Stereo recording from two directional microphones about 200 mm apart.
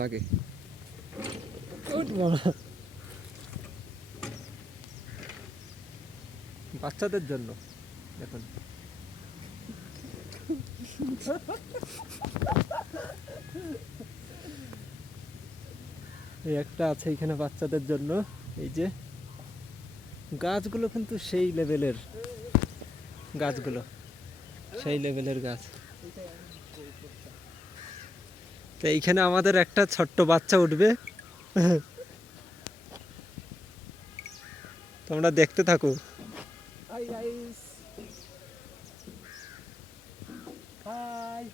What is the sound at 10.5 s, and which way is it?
Hoot, 55° right (ahead or behind).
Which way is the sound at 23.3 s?
5° right (ahead or behind).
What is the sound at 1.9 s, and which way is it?
Speech, 25° right (ahead or behind).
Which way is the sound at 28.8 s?
20° right (ahead or behind).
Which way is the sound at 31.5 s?
20° right (ahead or behind).